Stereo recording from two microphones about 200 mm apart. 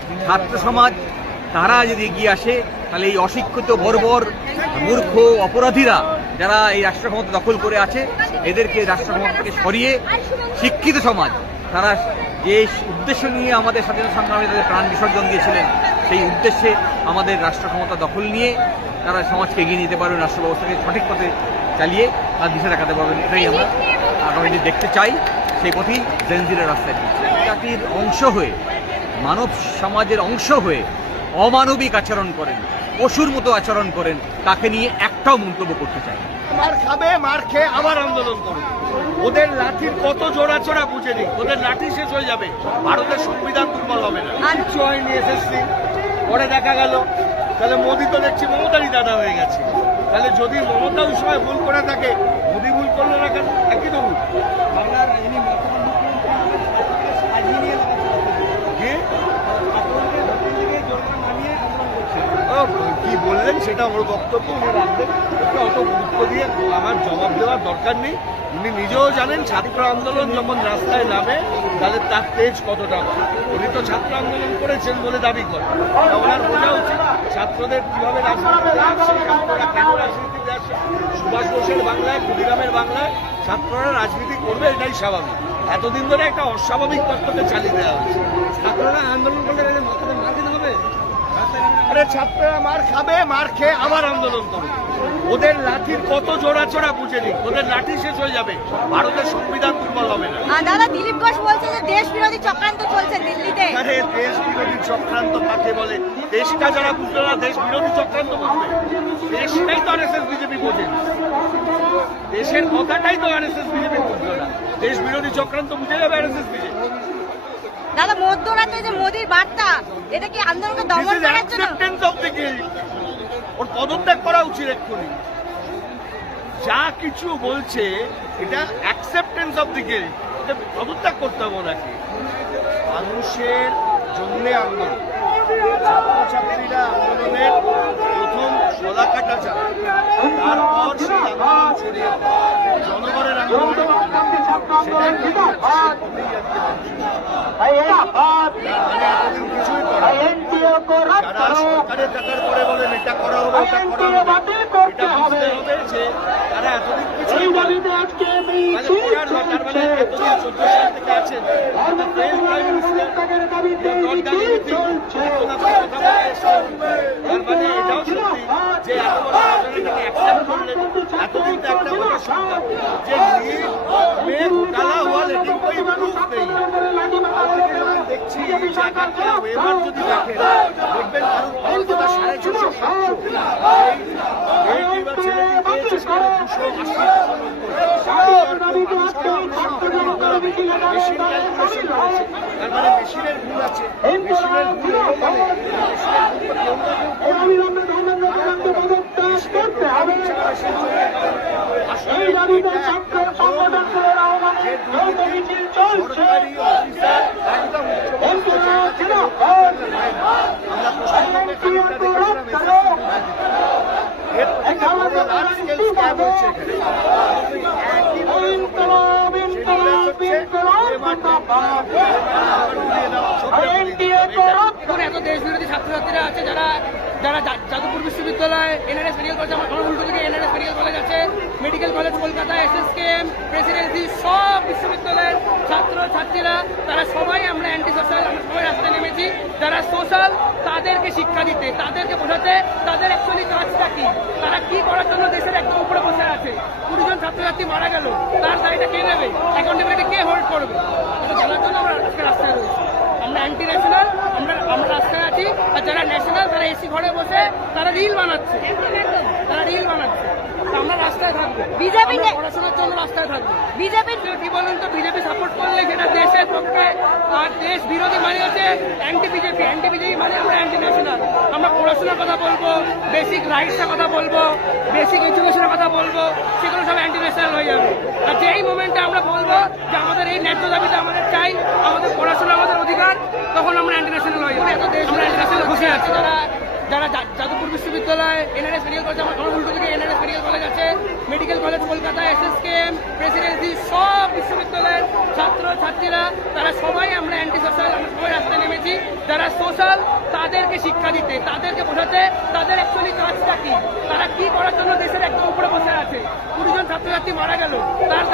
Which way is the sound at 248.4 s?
10° right (ahead or behind).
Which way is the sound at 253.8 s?
10° right (ahead or behind).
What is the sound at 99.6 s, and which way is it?
Speech, 5° right (ahead or behind).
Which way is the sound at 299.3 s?
5° right (ahead or behind).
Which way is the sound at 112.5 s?
Centre (ahead or behind).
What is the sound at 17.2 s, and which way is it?
Speech, 5° right (ahead or behind).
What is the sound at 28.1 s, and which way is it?
Speech, centre (ahead or behind).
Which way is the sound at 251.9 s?
15° right (ahead or behind).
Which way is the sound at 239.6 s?
5° right (ahead or behind).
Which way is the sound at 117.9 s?
5° left (ahead or behind).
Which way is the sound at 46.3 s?
10° left (ahead or behind).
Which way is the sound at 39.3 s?
5° right (ahead or behind).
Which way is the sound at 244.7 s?
10° right (ahead or behind).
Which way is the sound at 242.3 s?
10° right (ahead or behind).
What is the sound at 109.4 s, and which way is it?
Speech, centre (ahead or behind).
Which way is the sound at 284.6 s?
Centre (ahead or behind).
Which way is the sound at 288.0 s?
5° left (ahead or behind).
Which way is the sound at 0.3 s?
5° right (ahead or behind).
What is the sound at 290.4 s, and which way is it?
Speech, 5° right (ahead or behind).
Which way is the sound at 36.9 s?
Centre (ahead or behind).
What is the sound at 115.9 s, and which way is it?
A man's voice, 10° left (ahead or behind).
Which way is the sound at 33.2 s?
5° right (ahead or behind).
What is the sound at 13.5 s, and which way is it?
Speech, 10° right (ahead or behind).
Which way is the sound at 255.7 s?
Centre (ahead or behind).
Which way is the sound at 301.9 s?
10° right (ahead or behind).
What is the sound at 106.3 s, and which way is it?
Speech, centre (ahead or behind).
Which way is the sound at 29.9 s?
Centre (ahead or behind).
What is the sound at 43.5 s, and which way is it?
Speech, centre (ahead or behind).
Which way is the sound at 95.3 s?
5° right (ahead or behind).